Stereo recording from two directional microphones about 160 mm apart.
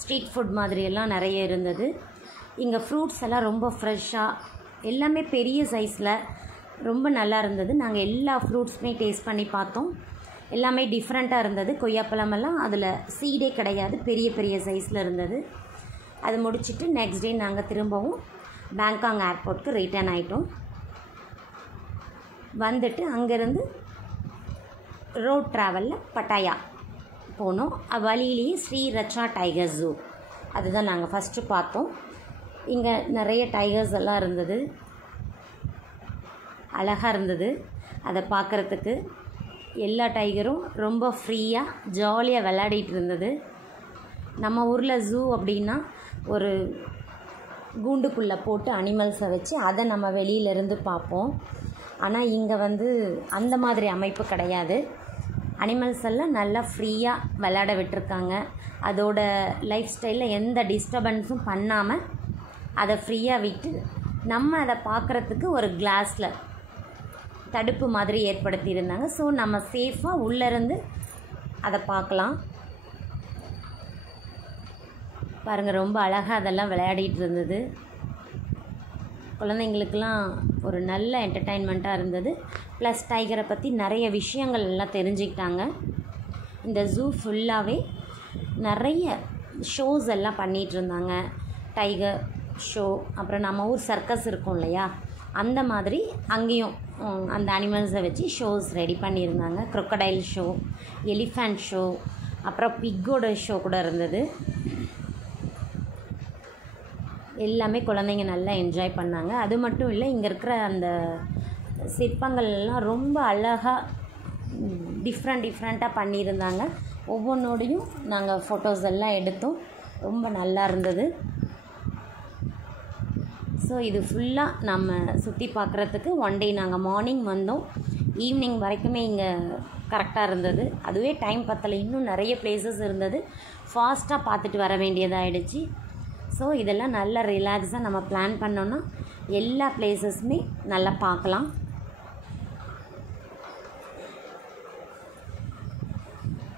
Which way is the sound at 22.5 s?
10° right (ahead or behind).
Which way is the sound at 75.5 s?
10° right (ahead or behind).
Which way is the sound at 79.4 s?
10° right (ahead or behind).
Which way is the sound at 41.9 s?
10° right (ahead or behind).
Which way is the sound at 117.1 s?
25° right (ahead or behind).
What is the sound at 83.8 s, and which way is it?
A woman's voice, 10° right (ahead or behind).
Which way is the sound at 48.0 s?
25° right (ahead or behind).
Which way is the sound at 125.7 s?
5° right (ahead or behind).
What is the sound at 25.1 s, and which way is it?
A woman's voice, 15° right (ahead or behind).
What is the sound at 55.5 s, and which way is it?
A woman's voice, 10° right (ahead or behind).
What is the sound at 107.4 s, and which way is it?
A woman's voice, 10° right (ahead or behind).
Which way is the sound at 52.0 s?
20° right (ahead or behind).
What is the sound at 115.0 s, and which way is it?
A woman's voice, 10° right (ahead or behind).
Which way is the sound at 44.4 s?
10° right (ahead or behind).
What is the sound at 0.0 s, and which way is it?
A woman's voice, 10° right (ahead or behind).